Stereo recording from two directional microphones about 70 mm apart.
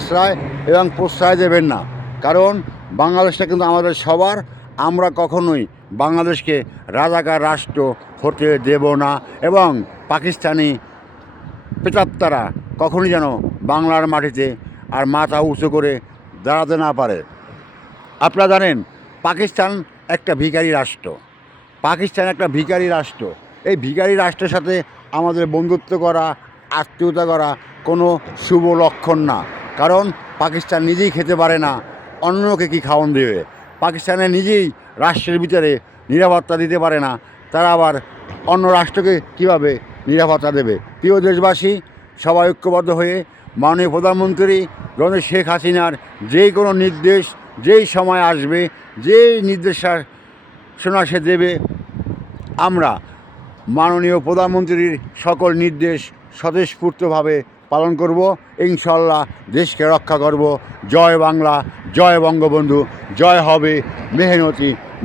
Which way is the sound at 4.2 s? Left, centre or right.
Left.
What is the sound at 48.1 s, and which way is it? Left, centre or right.
Speech, left.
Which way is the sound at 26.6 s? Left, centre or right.
Left.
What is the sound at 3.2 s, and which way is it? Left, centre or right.
Speech, left.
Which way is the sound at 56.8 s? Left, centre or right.
Centre.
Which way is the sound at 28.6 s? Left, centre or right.
Left.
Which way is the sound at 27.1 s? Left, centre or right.
Left.